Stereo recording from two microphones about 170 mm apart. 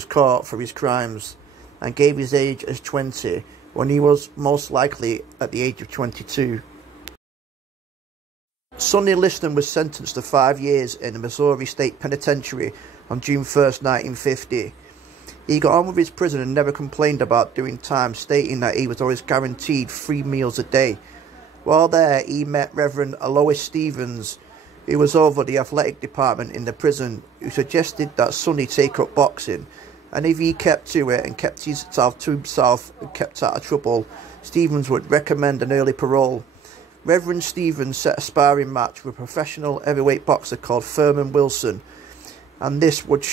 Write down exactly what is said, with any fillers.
caught for his crimes and gave his age as twenty when he was most likely at the age of twenty-two. Sonny Liston was sentenced to five years in the Missouri State Penitentiary on June first, nineteen fifty. He got on with his prison and never complained about doing time, stating that he was always guaranteed three meals a day. While there, he met Reverend Alois Stevens, who was over the athletic department in the prison, who suggested that Sonny take up boxing, and if he kept to it and kept himself to himself and kept out of trouble, Stevens would recommend an early parole. Reverend Stevens set a sparring match with a professional heavyweight boxer called Thurman Wilson, and this would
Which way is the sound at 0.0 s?
20° right (ahead or behind).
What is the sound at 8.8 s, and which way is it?
Speech, 20° right (ahead or behind).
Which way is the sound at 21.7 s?
15° right (ahead or behind).